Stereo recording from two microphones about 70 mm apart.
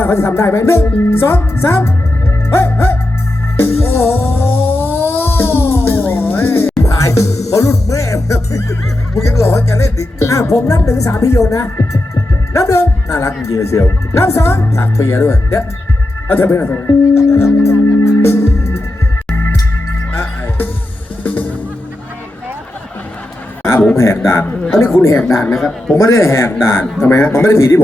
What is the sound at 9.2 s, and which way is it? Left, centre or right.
A man's voice, left.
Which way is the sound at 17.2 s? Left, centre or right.
Left.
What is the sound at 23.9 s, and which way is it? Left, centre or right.
Speech, left.